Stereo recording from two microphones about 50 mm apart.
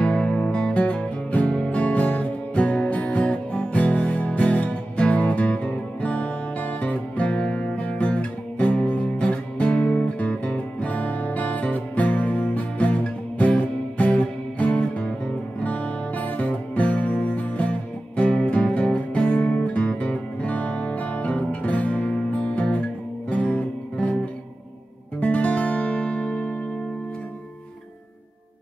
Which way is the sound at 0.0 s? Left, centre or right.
Centre.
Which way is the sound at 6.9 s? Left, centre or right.
Left.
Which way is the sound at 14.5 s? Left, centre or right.
Left.